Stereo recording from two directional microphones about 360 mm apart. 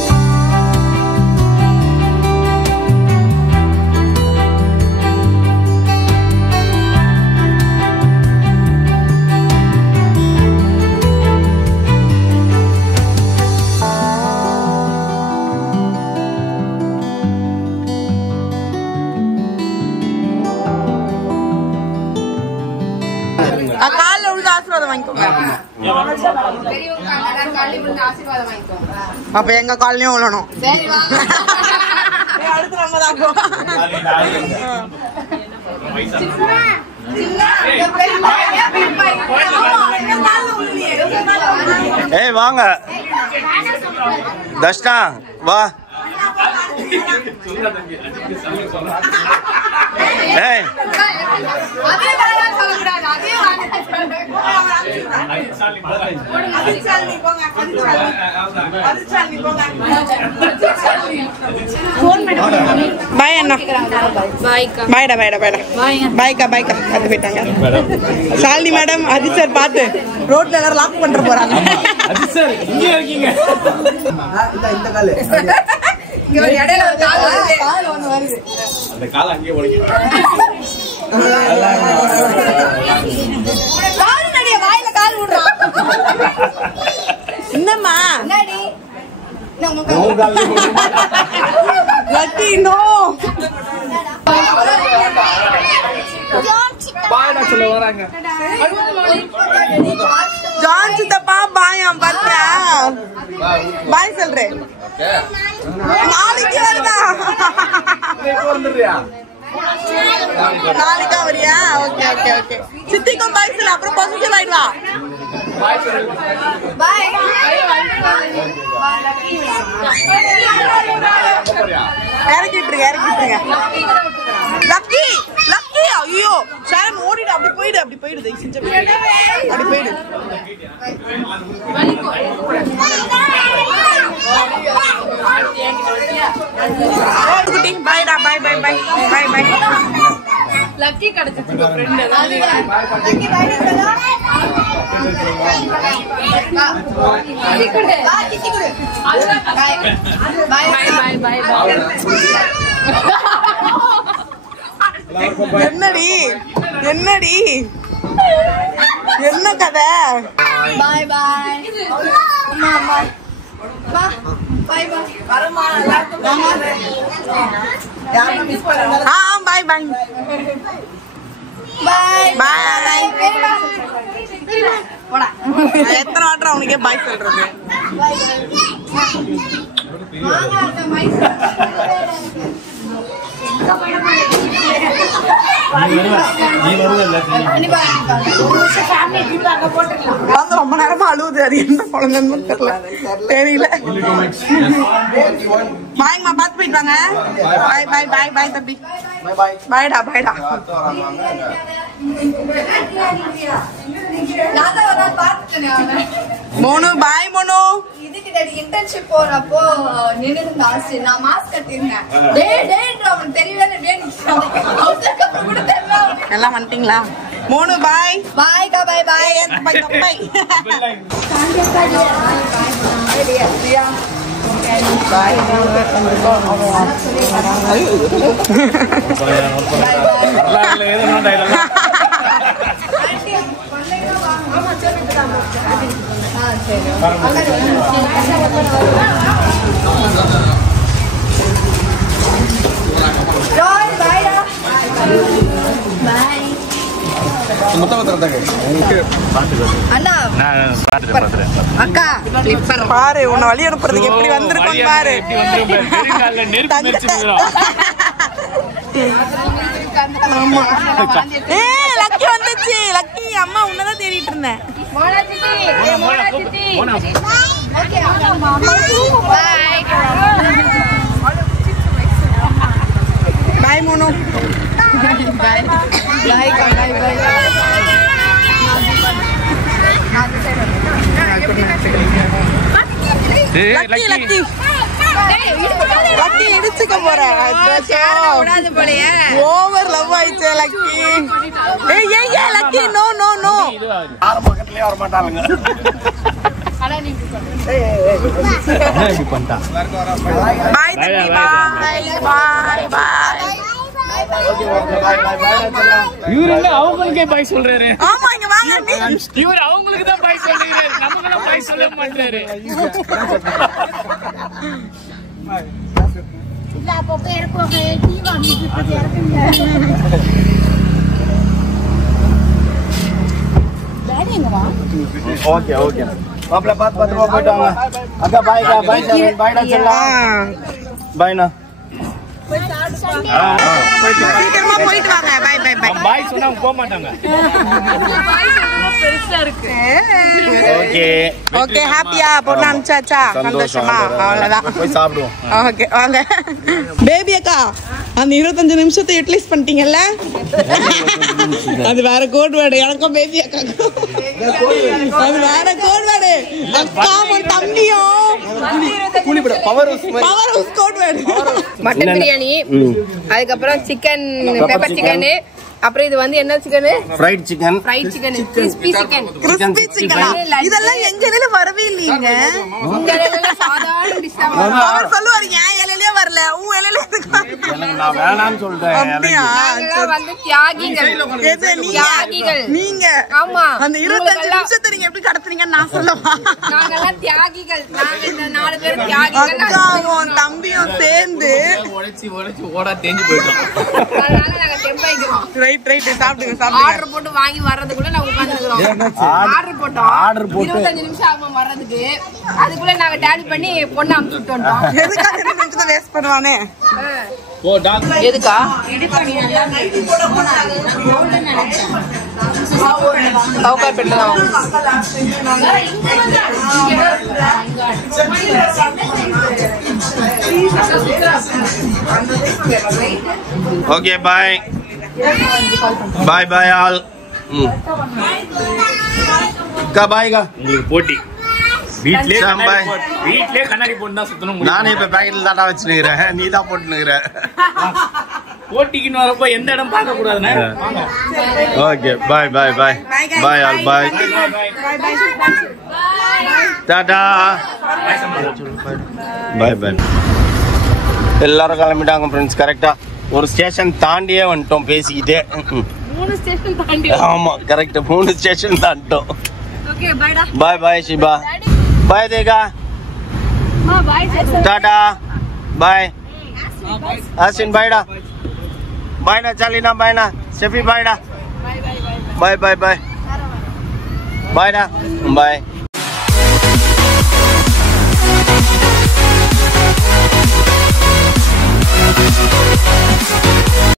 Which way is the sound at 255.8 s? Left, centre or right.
Centre.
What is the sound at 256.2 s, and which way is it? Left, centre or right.
Speech, right.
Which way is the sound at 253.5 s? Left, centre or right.
Centre.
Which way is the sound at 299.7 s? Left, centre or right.
Centre.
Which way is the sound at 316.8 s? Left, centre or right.
Centre.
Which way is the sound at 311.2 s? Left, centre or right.
Right.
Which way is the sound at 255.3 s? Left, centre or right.
Right.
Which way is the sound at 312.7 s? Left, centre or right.
Centre.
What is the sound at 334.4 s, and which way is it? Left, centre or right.
Speech, centre.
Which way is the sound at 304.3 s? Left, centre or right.
Centre.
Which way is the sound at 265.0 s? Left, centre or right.
Right.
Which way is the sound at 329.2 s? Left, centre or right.
Centre.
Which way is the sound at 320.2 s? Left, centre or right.
Right.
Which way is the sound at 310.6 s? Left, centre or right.
Centre.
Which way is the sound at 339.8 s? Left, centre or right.
Left.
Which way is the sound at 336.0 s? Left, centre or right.
Right.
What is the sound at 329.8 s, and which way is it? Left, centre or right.
Speech, centre.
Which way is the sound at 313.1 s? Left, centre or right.
Centre.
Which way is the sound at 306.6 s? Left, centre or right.
Centre.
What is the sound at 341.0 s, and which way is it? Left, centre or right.
Speech, centre.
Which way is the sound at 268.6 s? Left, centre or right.
Left.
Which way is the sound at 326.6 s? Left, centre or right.
Centre.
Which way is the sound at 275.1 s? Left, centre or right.
Left.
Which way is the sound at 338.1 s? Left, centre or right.
Centre.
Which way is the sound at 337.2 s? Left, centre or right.
Left.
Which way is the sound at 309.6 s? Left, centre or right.
Right.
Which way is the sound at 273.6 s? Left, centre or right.
Left.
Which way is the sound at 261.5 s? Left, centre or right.
Centre.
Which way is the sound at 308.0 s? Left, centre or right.
Centre.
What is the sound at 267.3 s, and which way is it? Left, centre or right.
Speech, centre.